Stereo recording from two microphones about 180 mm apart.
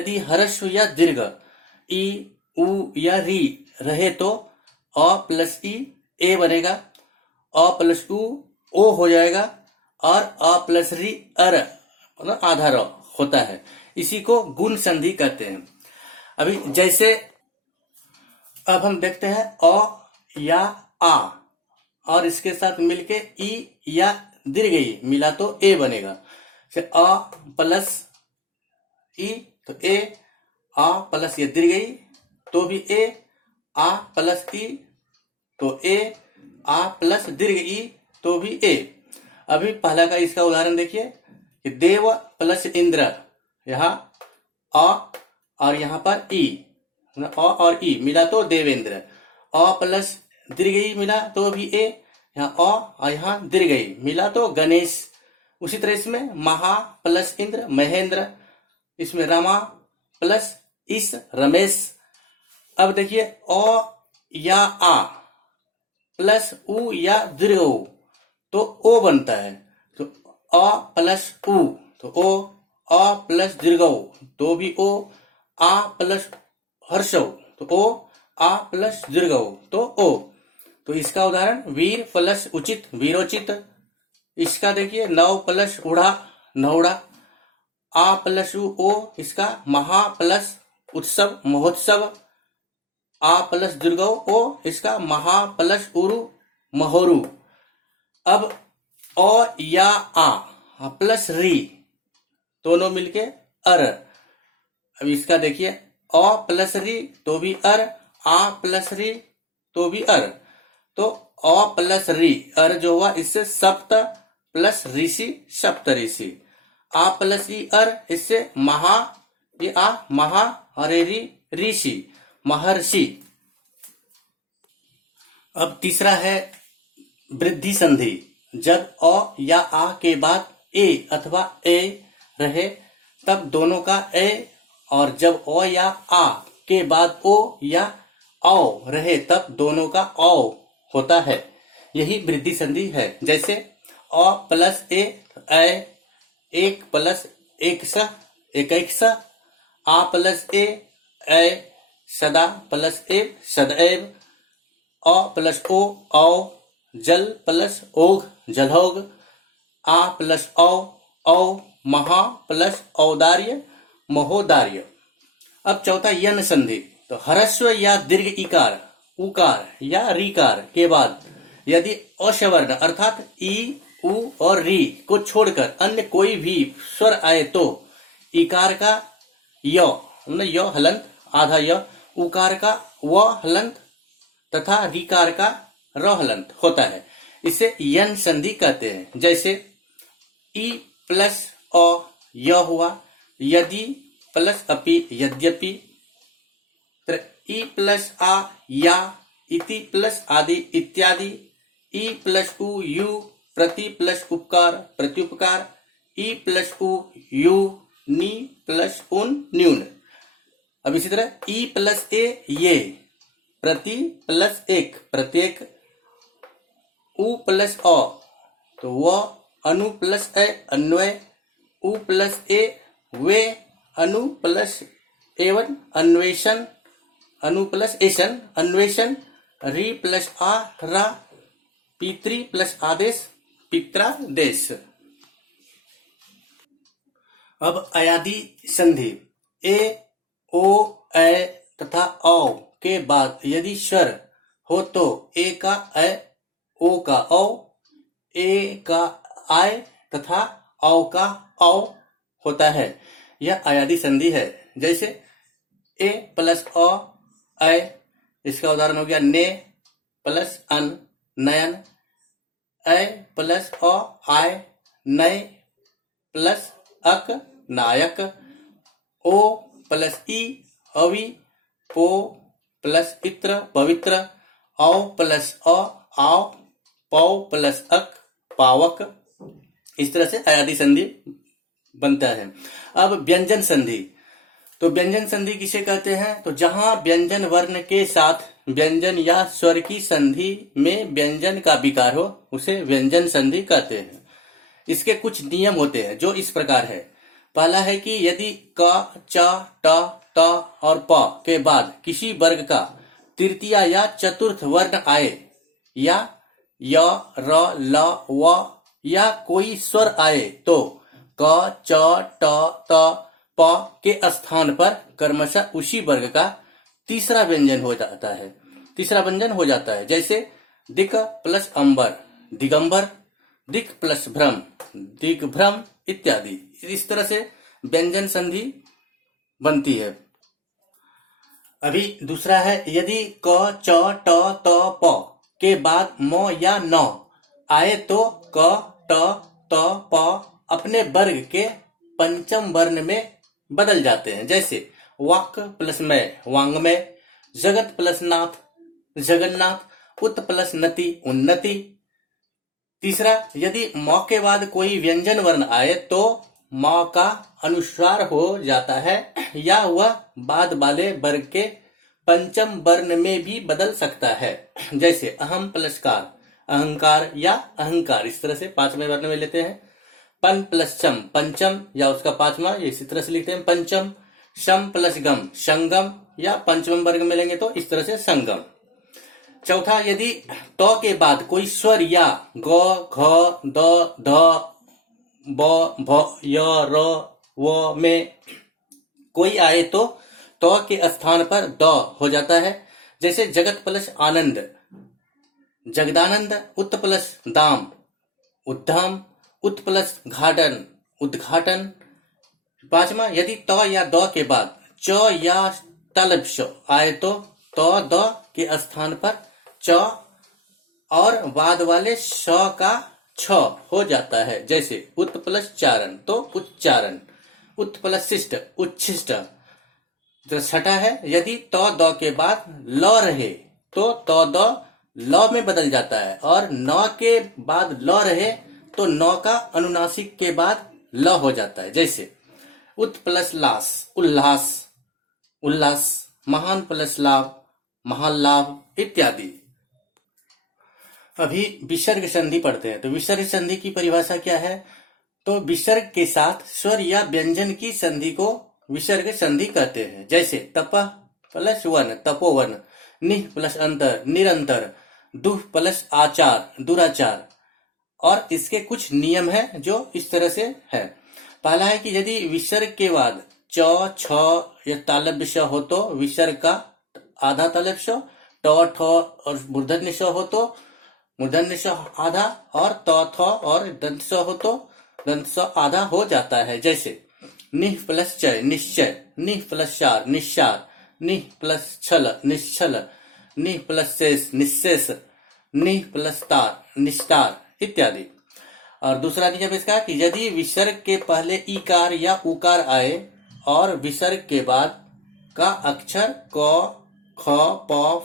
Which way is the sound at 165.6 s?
45° left (ahead or behind).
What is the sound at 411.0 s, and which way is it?
Speech, 40° left (ahead or behind).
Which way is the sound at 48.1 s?
40° left (ahead or behind).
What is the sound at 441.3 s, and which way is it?
Speech, 45° left (ahead or behind).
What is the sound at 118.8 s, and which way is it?
Speech, 35° left (ahead or behind).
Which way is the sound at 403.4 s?
40° left (ahead or behind).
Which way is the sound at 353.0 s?
45° left (ahead or behind).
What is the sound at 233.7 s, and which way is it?
Speech, 40° left (ahead or behind).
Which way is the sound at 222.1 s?
30° left (ahead or behind).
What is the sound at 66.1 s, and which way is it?
Speech, 40° left (ahead or behind).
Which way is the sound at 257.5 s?
45° left (ahead or behind).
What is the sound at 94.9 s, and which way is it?
Speech, 35° left (ahead or behind).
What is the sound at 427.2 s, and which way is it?
A man's voice, 30° left (ahead or behind).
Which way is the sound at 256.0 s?
45° left (ahead or behind).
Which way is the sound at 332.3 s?
45° left (ahead or behind).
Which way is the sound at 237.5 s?
40° left (ahead or behind).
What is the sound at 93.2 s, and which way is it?
Speech, 35° left (ahead or behind).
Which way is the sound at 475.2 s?
40° left (ahead or behind).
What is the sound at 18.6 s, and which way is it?
Speech, 45° left (ahead or behind).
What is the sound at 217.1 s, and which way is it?
Speech, 30° left (ahead or behind).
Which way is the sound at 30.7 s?
45° left (ahead or behind).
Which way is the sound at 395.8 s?
40° left (ahead or behind).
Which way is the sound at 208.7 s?
35° left (ahead or behind).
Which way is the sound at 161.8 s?
35° left (ahead or behind).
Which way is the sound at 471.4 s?
45° left (ahead or behind).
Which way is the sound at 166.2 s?
40° left (ahead or behind).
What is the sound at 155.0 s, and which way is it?
Speech, 35° left (ahead or behind).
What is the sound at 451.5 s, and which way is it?
Speech, 45° left (ahead or behind).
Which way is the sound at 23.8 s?
40° left (ahead or behind).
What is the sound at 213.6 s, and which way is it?
Speech, 30° left (ahead or behind).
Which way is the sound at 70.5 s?
40° left (ahead or behind).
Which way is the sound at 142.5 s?
35° left (ahead or behind).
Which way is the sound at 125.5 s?
40° left (ahead or behind).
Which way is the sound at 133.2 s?
45° left (ahead or behind).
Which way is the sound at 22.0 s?
40° left (ahead or behind).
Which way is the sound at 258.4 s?
45° left (ahead or behind).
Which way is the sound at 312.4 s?
25° left (ahead or behind).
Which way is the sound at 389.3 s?
35° left (ahead or behind).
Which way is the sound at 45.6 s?
40° left (ahead or behind).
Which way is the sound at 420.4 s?
40° left (ahead or behind).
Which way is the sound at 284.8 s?
40° left (ahead or behind).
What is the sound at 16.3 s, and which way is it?
Speech, 35° left (ahead or behind).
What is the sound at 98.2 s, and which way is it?
Speech, 40° left (ahead or behind).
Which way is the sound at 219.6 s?
30° left (ahead or behind).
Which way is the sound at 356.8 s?
35° left (ahead or behind).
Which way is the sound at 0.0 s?
30° left (ahead or behind).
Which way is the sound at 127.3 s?
45° left (ahead or behind).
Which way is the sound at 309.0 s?
30° left (ahead or behind).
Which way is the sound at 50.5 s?
40° left (ahead or behind).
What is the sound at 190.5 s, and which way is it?
Speech, 40° left (ahead or behind).